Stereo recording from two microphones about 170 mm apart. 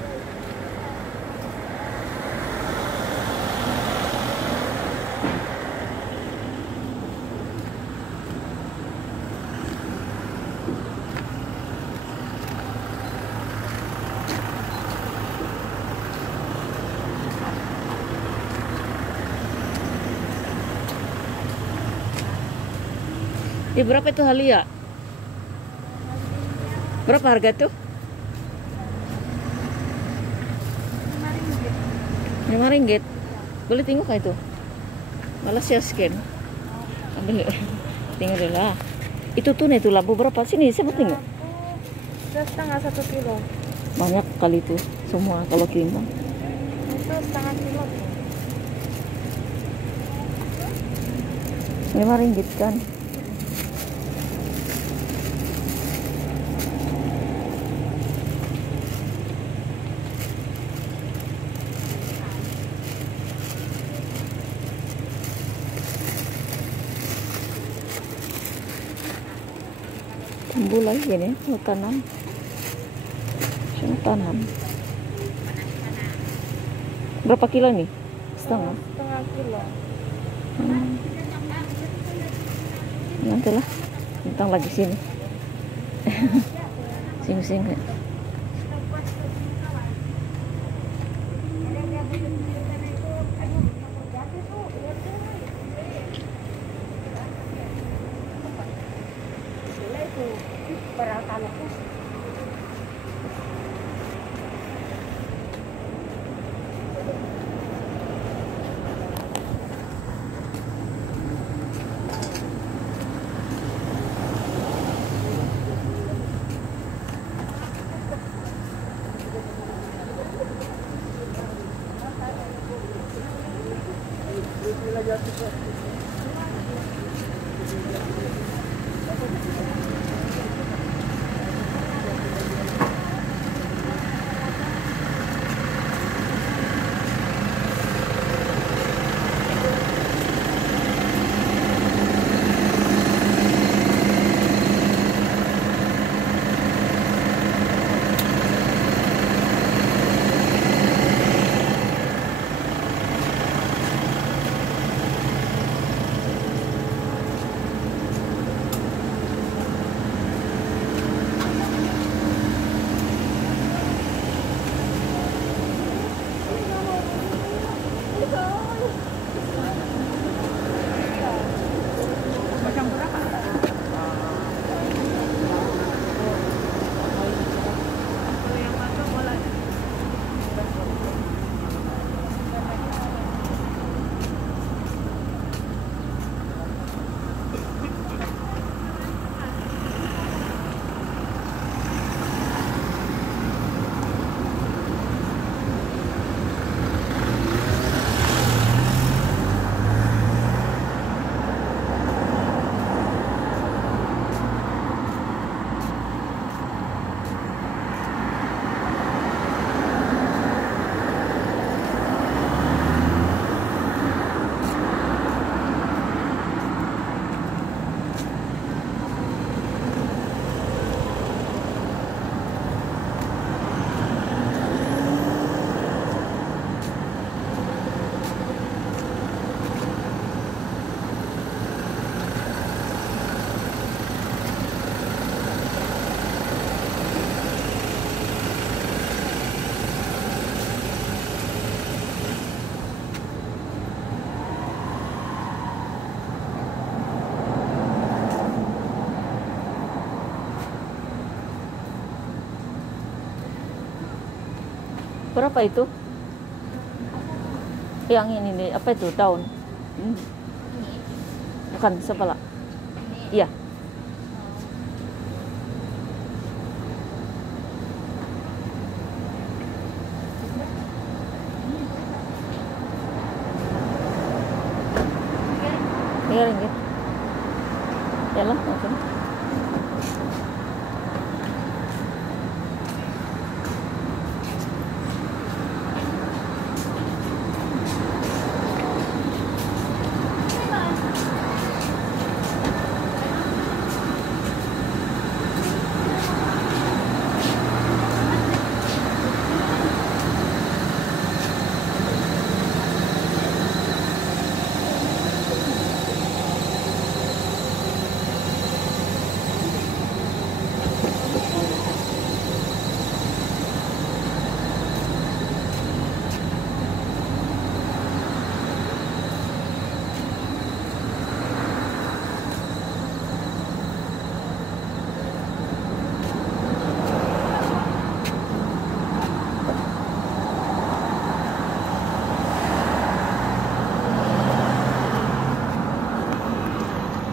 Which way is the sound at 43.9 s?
35° left (ahead or behind).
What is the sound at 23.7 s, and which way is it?
Speech, 55° left (ahead or behind).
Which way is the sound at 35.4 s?
55° left (ahead or behind).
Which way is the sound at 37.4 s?
40° left (ahead or behind).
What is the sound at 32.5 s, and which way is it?
Speech, 60° left (ahead or behind).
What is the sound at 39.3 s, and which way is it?
Speech, 65° left (ahead or behind).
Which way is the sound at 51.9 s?
20° left (ahead or behind).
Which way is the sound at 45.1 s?
60° left (ahead or behind).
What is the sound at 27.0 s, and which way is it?
Speech, 70° left (ahead or behind).